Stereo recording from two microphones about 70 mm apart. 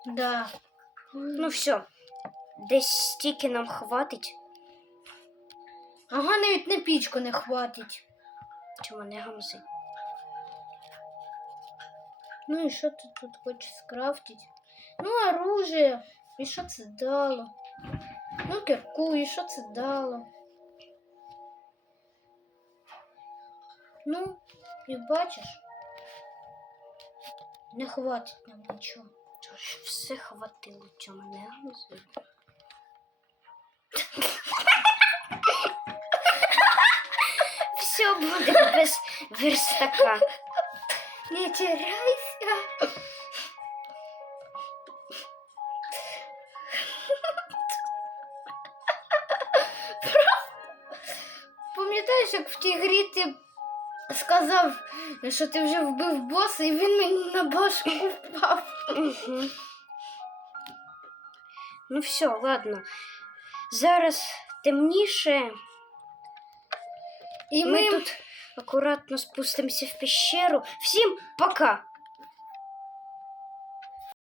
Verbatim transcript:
Да. Ну все, десь стільки нам хватить. Ага, навіть на пічку не хватить. Чому не гамзи? Ну і що ти тут хочеш скрафтити? Ну, оружие. І що це дало? Ну, кирку, і що це дало? Ну, і бачиш? Не хватить нам нічого. Все хватило, чому не гамзи? Все буде без верстака. Не теряйся. Пам'ятаєш, як в тій грі ти сказав, що ти вже вбив боса, і він мені на башку впав. Угу. Ну все, ладно. Зараз темніше. І ми, ми тут акуратно спустимося в пещеру. Всім пока!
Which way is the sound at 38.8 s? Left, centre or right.
Centre.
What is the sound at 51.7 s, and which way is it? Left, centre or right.
A child's voice, left.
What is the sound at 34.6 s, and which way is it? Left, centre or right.
Dog, centre.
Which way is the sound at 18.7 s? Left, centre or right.
Left.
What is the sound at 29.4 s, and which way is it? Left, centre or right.
Speech, centre.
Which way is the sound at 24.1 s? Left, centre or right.
Left.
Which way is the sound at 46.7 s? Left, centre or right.
Left.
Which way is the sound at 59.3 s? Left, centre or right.
Left.